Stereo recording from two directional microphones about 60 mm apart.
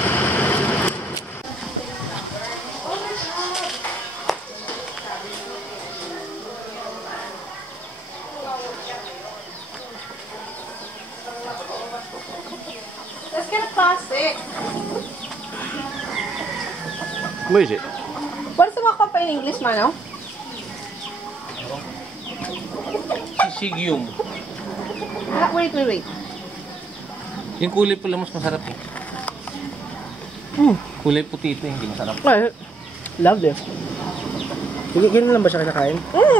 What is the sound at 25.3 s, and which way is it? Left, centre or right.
Speech, left.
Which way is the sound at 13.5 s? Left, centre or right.
Left.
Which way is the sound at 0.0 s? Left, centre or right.
Left.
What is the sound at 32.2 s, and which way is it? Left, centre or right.
Speech, left.